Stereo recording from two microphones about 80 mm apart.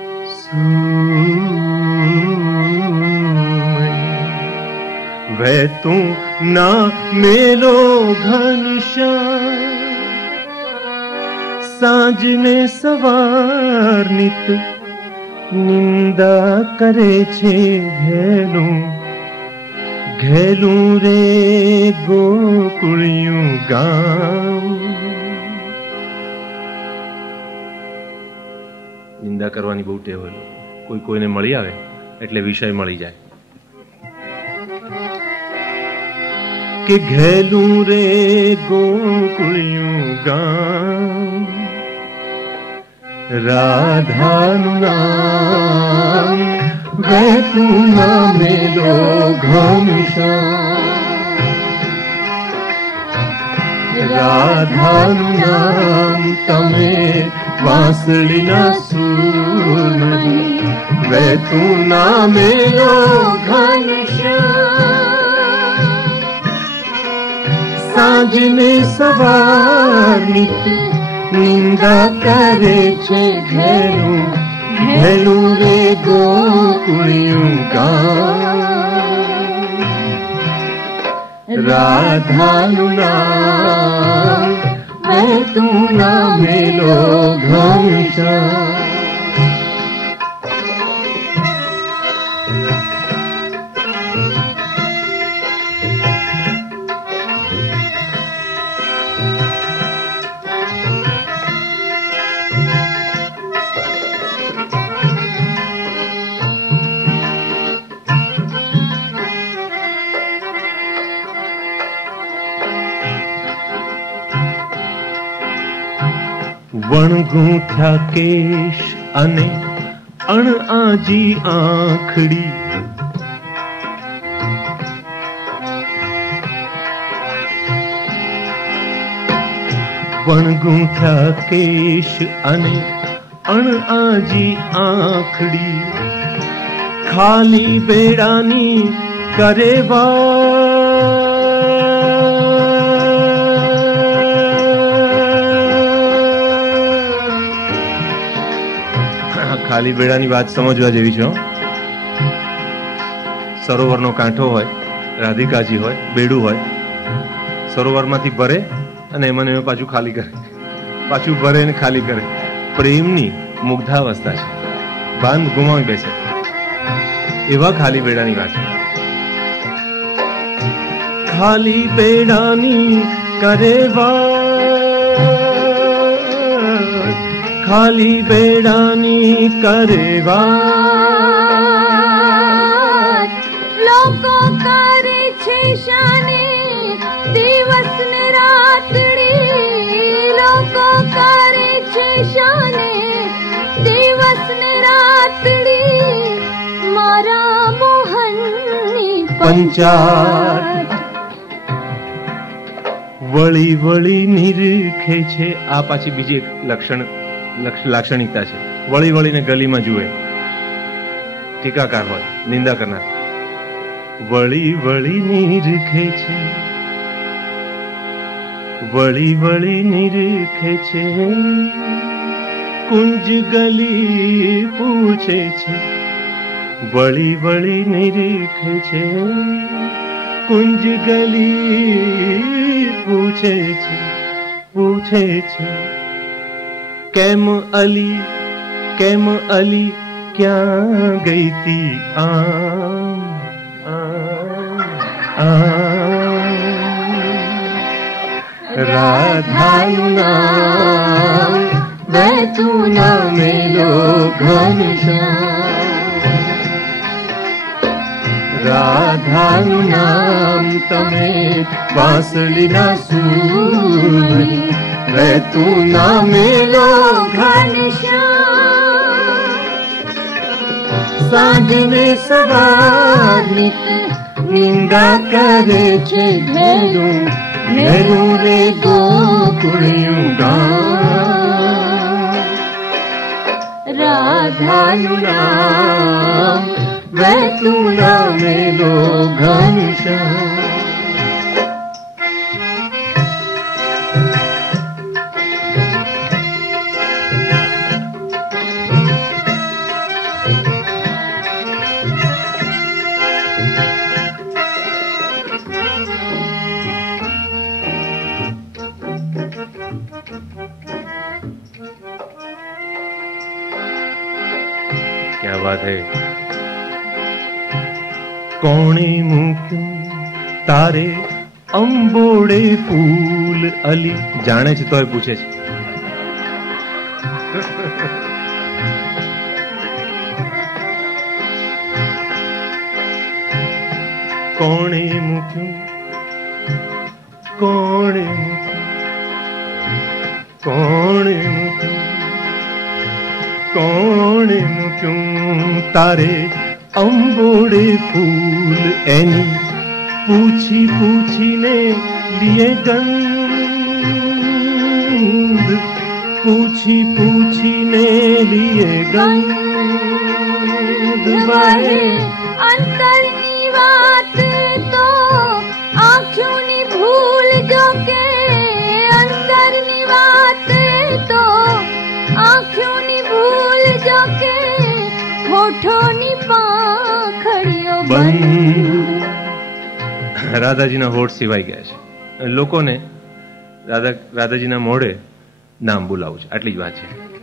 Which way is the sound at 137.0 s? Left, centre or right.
Right.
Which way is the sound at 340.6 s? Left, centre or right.
Right.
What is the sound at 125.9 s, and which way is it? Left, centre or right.
Music, right.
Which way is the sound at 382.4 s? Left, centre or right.
Right.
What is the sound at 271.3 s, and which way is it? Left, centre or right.
Music, right.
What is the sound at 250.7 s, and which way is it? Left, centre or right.
Music, right.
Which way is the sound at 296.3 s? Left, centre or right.
Right.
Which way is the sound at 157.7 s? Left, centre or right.
Right.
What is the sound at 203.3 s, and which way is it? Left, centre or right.
Music, right.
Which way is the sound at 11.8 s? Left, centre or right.
Right.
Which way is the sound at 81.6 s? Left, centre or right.
Right.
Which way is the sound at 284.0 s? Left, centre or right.
Right.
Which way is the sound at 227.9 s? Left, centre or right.
Right.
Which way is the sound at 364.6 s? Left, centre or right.
Right.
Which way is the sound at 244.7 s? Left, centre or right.
Right.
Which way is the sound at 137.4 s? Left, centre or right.
Right.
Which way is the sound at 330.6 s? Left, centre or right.
Right.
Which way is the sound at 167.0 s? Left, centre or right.
Right.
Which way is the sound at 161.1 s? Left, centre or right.
Right.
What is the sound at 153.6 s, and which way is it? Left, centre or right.
Speech, right.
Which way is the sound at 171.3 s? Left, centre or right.
Right.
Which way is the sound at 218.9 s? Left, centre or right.
Right.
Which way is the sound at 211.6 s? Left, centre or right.
Right.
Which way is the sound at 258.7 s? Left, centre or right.
Right.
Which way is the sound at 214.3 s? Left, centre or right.
Right.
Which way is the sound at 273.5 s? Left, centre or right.
Right.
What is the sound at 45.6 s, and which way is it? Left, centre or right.
Music, right.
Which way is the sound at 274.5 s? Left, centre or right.
Right.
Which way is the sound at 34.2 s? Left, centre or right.
Right.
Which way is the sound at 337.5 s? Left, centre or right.
Right.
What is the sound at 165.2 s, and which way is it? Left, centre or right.
Speech, right.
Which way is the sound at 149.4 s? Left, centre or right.
Right.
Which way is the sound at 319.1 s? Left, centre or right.
Right.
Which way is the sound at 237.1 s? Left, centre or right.
Right.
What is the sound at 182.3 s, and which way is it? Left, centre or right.
Music, right.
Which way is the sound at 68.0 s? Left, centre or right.
Right.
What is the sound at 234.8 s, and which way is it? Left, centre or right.
Music, right.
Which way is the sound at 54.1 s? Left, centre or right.
Right.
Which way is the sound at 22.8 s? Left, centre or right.
Right.